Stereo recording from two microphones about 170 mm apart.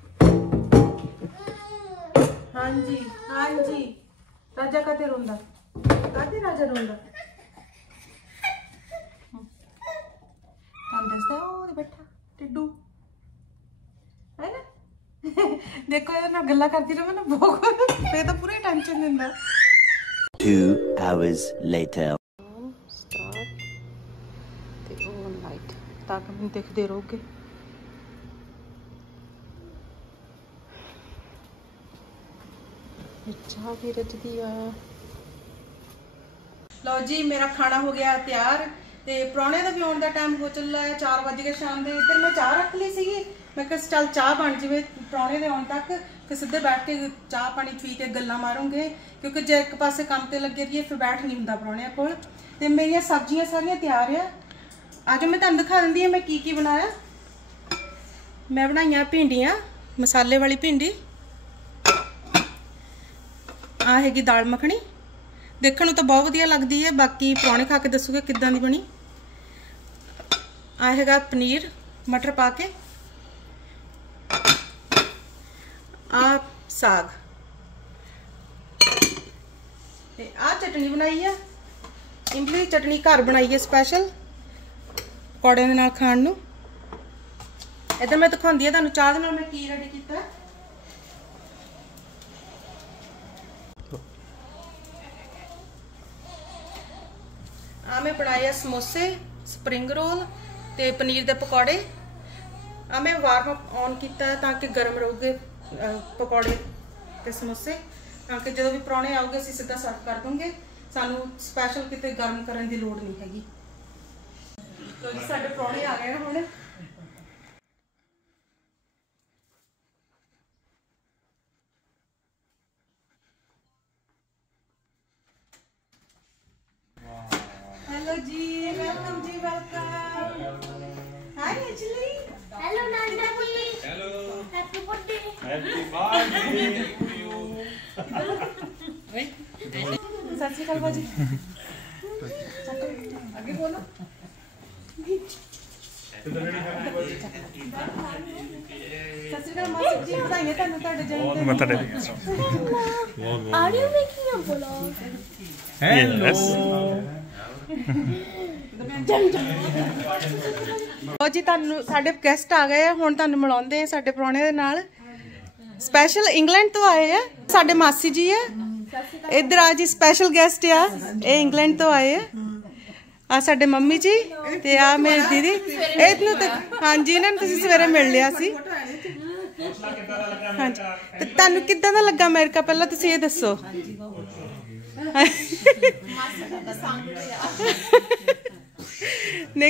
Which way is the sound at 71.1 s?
90° right.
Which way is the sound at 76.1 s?
90° right.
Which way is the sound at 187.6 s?
5° right (ahead or behind).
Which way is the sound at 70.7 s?
90° right.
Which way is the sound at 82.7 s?
90° right.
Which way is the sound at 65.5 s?
70° right (ahead or behind).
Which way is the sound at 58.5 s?
90° right.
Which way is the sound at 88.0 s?
90° right.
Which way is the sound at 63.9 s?
90° right.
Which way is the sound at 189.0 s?
5° right (ahead or behind).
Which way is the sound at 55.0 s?
60° right (ahead or behind).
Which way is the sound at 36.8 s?
30° right (ahead or behind).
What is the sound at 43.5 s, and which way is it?
A woman's voice, 10° right (ahead or behind).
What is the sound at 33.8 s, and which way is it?
A woman's voice, 15° right (ahead or behind).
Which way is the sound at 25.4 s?
15° right (ahead or behind).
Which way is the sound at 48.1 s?
20° right (ahead or behind).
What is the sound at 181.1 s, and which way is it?
A woman's voice, 20° right (ahead or behind).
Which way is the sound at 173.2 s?
5° right (ahead or behind).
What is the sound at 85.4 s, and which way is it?
A woman's voice, 85° right.